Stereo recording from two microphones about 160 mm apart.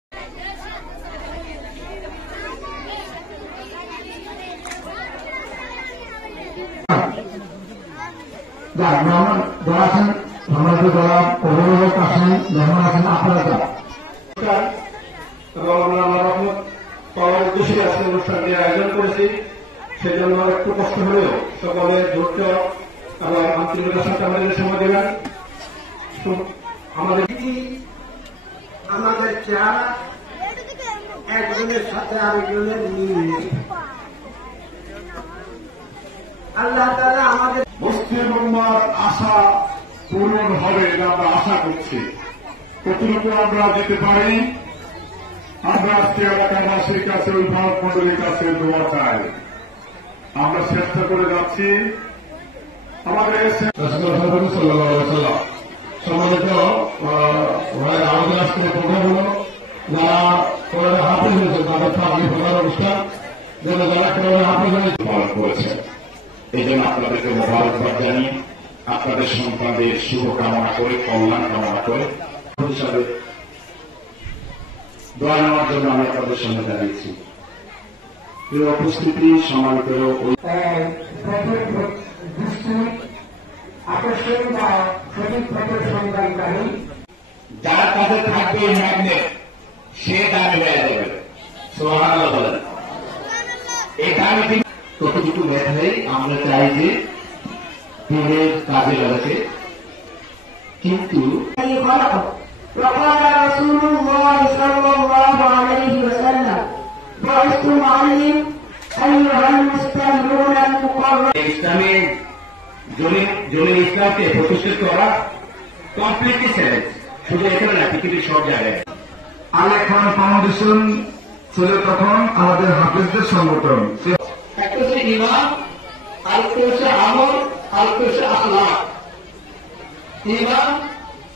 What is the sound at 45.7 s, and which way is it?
A man's voice, 80° right.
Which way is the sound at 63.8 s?
45° right (ahead or behind).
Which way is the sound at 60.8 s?
40° right (ahead or behind).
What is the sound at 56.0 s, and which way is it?
Mantra, 45° right (ahead or behind).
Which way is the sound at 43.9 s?
70° right (ahead or behind).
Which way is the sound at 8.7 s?
30° right (ahead or behind).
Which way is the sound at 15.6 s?
40° right (ahead or behind).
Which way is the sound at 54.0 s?
40° right (ahead or behind).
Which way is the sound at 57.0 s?
40° right (ahead or behind).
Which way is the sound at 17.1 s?
40° right (ahead or behind).